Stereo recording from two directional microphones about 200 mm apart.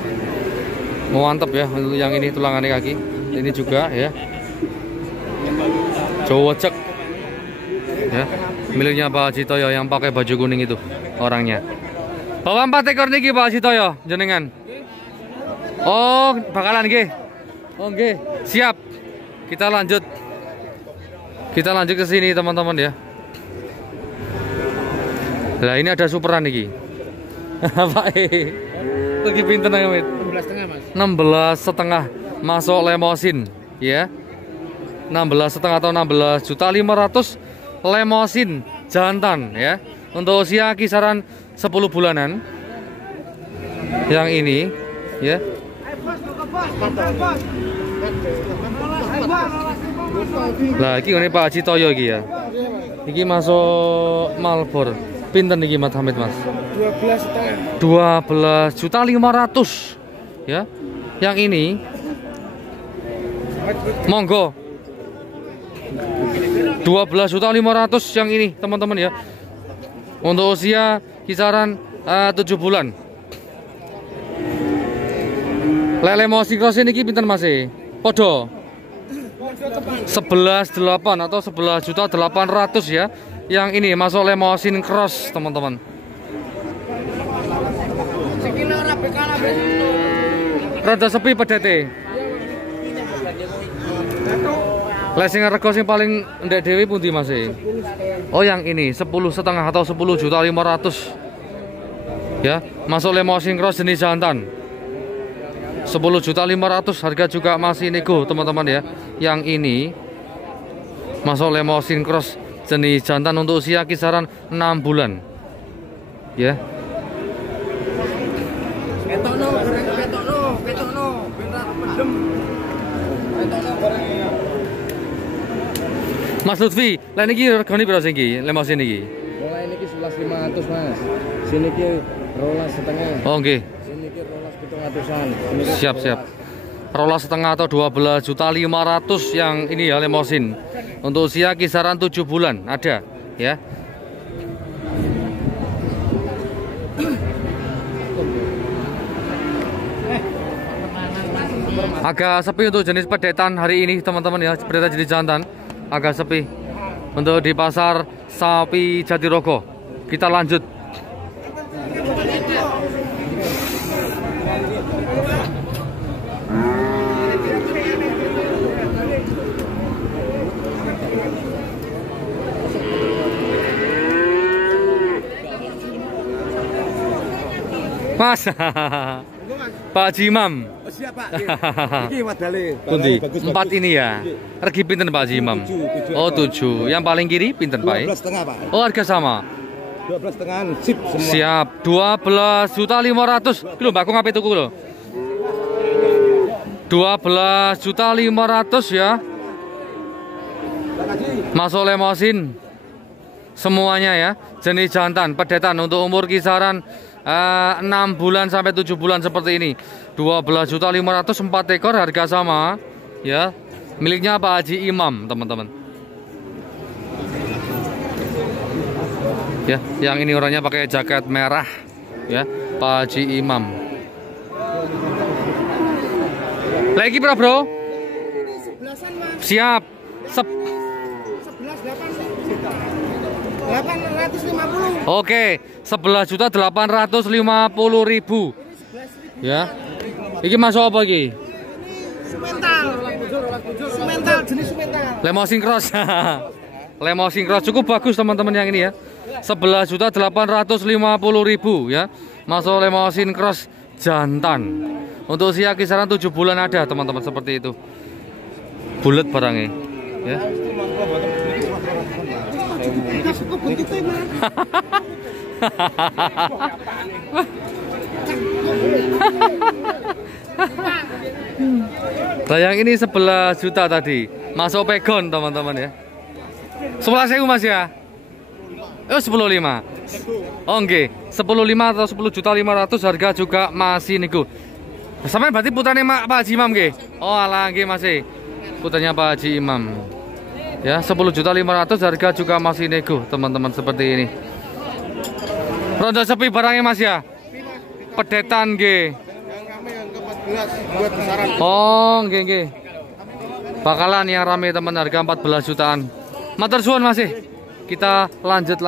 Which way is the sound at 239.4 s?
25° right (ahead or behind).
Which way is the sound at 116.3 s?
5° right (ahead or behind).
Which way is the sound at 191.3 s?
5° right (ahead or behind).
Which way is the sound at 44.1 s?
5° right (ahead or behind).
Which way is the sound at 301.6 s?
10° right (ahead or behind).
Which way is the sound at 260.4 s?
40° right (ahead or behind).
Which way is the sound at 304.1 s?
5° right (ahead or behind).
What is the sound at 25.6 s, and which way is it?
A man's voice, 10° right (ahead or behind).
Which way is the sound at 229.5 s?
5° right (ahead or behind).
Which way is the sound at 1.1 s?
Centre (ahead or behind).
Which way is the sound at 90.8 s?
15° right (ahead or behind).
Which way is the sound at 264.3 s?
Centre (ahead or behind).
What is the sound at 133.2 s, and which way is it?
Speech, 5° left (ahead or behind).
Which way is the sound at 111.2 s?
Centre (ahead or behind).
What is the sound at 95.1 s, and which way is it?
Speech, 10° right (ahead or behind).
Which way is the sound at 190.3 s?
30° left (ahead or behind).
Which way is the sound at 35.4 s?
5° right (ahead or behind).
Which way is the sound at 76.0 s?
15° right (ahead or behind).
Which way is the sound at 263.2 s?
40° right (ahead or behind).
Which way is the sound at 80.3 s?
5° right (ahead or behind).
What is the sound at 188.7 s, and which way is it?
Speech, centre (ahead or behind).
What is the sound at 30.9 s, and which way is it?
A man's voice, 15° right (ahead or behind).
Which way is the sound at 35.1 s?
15° left (ahead or behind).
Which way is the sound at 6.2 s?
Centre (ahead or behind).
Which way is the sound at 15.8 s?
15° right (ahead or behind).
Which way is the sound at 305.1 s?
10° left (ahead or behind).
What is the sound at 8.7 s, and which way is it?
A man's voice, 5° left (ahead or behind).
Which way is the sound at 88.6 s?
50° right (ahead or behind).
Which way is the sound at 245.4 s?
20° left (ahead or behind).